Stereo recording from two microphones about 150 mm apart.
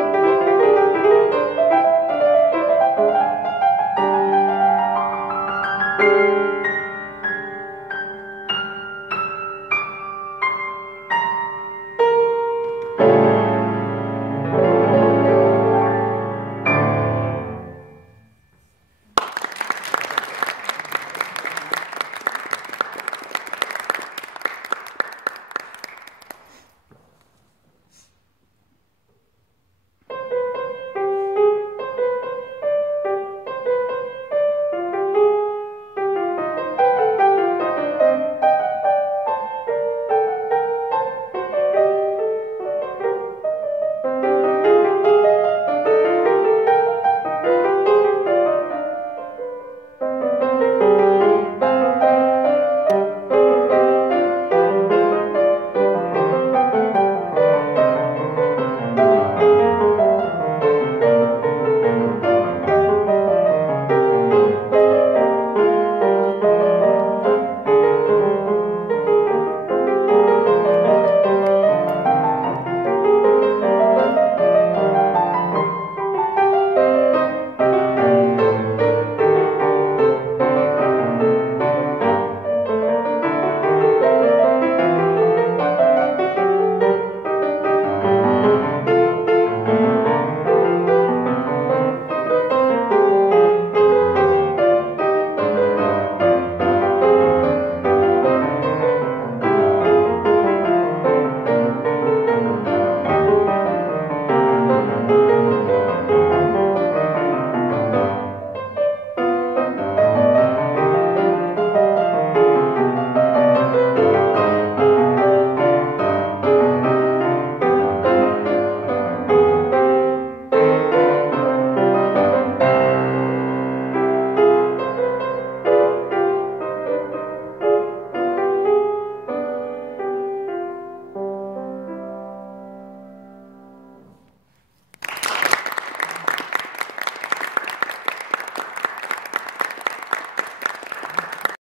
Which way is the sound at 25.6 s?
90° right.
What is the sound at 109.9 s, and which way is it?
Music, 15° left (ahead or behind).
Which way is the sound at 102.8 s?
10° left (ahead or behind).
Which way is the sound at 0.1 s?
10° left (ahead or behind).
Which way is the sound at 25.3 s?
40° right (ahead or behind).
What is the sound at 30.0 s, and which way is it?
Music, 10° left (ahead or behind).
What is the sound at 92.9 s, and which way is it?
Music, 10° left (ahead or behind).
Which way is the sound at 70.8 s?
10° left (ahead or behind).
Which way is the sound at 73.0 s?
10° left (ahead or behind).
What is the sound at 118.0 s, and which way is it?
Music, 10° left (ahead or behind).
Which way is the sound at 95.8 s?
10° left (ahead or behind).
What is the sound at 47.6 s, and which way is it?
Music, 10° left (ahead or behind).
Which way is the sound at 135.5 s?
45° right (ahead or behind).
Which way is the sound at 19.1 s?
40° right (ahead or behind).